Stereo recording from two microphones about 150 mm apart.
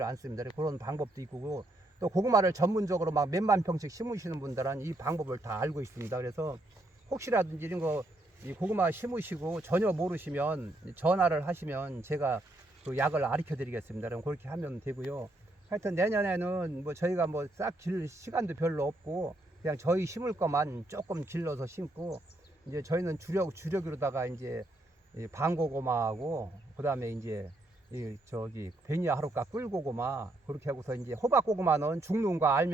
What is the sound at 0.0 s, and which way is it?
Speech, 20° right (ahead or behind).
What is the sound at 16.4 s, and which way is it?
A man's voice, 15° right (ahead or behind).